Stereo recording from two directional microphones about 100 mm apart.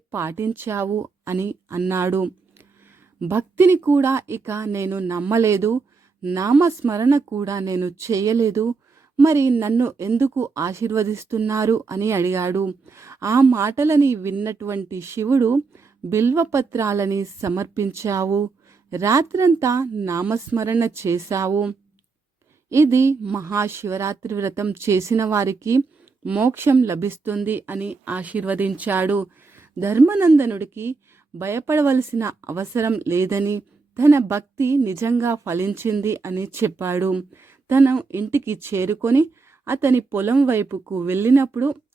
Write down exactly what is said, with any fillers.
పాటించావు అని అన్నాడు. భక్తిని కూడా ఇక నేను నమ్మలేదు, నామస్మరణ కూడా నేను చేయలేదు, మరి నన్ను ఎందుకు ఆశీర్వదిస్తున్నారు అని అడిగాడు. ఆ మాటలని విన్నటువంటి శివుడు, బిల్వపత్రాలని సమర్పించావు, రాత్రంతా నామస్మరణ చేశావు, ఇది మహాశివరాత్రి వ్రతం చేసిన వారికి మోక్షం లభిస్తుంది అని ఆశీర్వదించాడు. ధర్మనందనుడికి భయపడవలసిన అవసరం లేదని, తన భక్తి నిజంగా ఫలించింది అని చెప్పాడు. తన ఇంటికి చేరుకొని అతని పొలం వైపుకు వెళ్ళినప్పుడు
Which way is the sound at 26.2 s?
15° right (ahead or behind).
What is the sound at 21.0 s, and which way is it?
Speech, 30° right (ahead or behind).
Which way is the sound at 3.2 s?
20° right (ahead or behind).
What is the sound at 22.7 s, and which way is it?
Speech, 30° right (ahead or behind).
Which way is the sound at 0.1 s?
25° right (ahead or behind).